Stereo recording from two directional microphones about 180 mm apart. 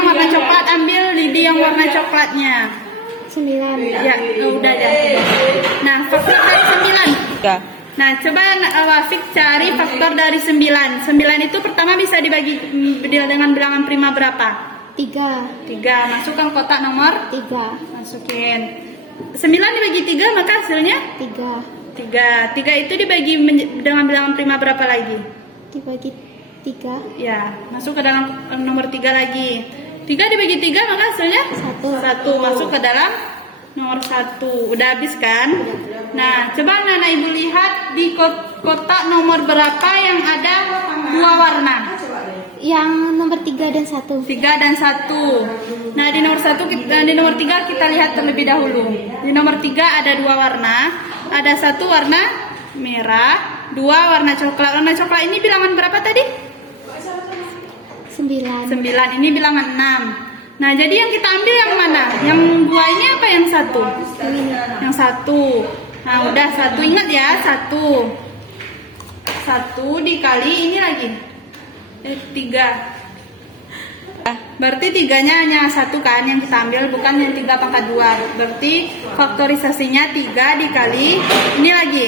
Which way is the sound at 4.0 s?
90° left.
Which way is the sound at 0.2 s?
80° left.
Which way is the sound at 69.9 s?
80° left.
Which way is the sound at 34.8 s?
90° left.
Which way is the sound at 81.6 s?
90° left.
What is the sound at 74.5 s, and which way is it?
A woman's voice, 75° left (ahead or behind).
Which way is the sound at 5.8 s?
90° left.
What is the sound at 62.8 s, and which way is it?
A woman's voice, 75° left (ahead or behind).